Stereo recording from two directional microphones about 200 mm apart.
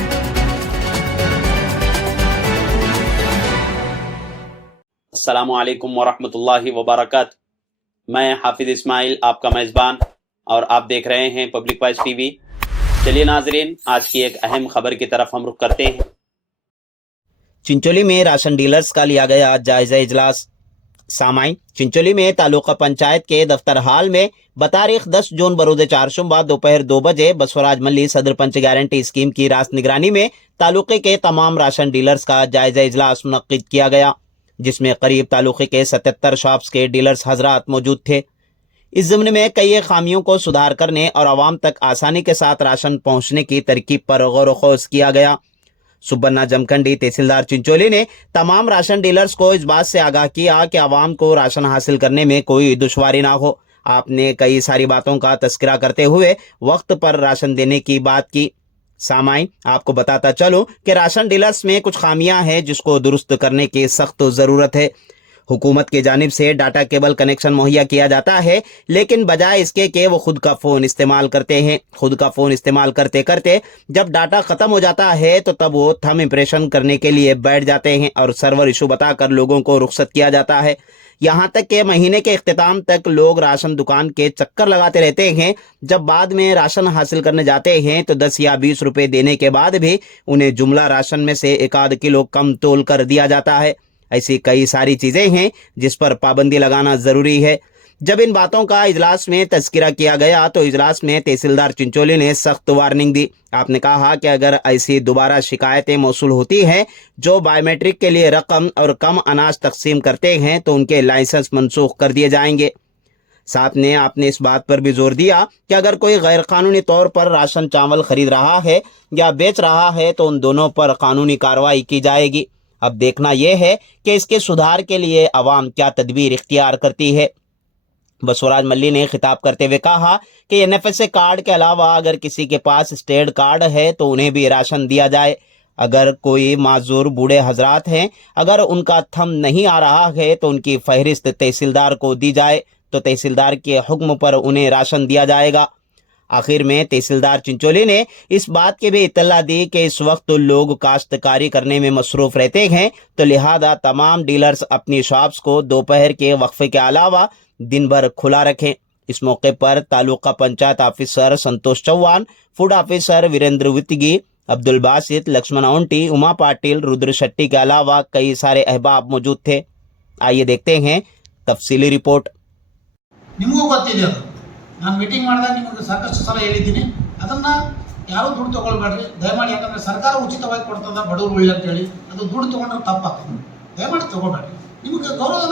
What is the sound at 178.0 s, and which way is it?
A man's voice, 10° left (ahead or behind).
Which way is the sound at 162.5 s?
40° left (ahead or behind).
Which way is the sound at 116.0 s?
50° left (ahead or behind).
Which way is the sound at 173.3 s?
10° left (ahead or behind).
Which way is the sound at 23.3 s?
35° left (ahead or behind).